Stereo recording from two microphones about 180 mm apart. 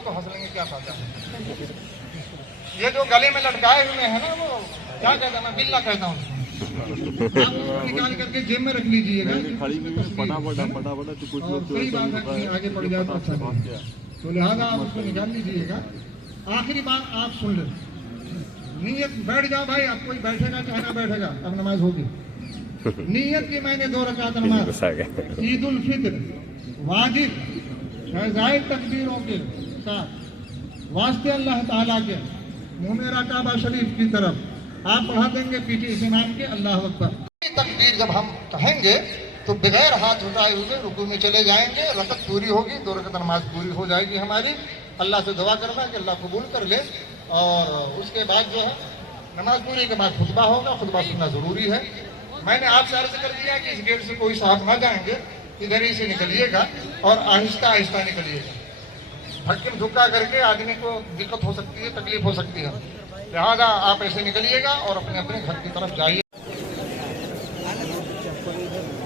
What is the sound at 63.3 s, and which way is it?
A man's voice, 5° right (ahead or behind).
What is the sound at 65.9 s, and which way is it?
Speech, 40° right (ahead or behind).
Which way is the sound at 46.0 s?
45° left (ahead or behind).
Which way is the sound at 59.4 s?
25° left (ahead or behind).